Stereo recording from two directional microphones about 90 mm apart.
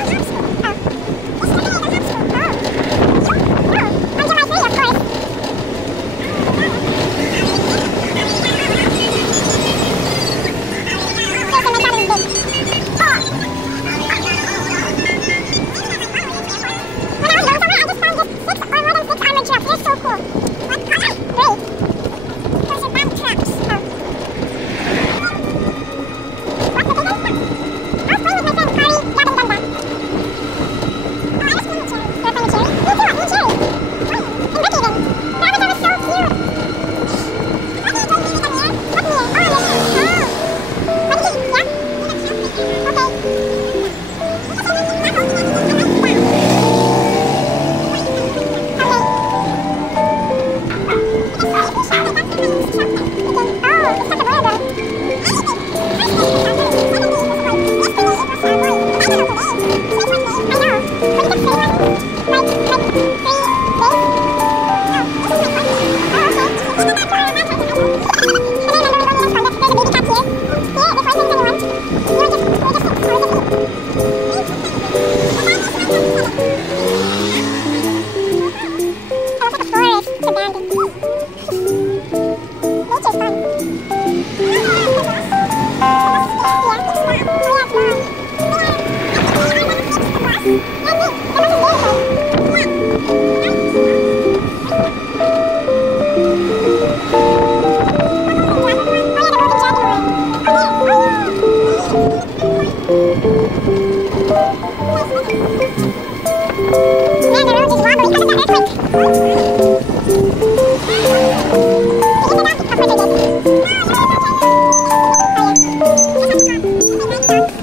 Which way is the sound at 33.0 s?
15° right (ahead or behind).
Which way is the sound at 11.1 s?
10° right (ahead or behind).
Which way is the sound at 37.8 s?
25° right (ahead or behind).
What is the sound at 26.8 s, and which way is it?
Turkey, 15° right (ahead or behind).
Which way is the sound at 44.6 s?
20° right (ahead or behind).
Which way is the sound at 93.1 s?
5° right (ahead or behind).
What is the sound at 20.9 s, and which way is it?
Dog, 10° right (ahead or behind).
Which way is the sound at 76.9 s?
45° left (ahead or behind).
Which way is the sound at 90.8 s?
20° right (ahead or behind).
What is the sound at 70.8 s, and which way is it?
Music, 15° right (ahead or behind).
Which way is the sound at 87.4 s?
20° right (ahead or behind).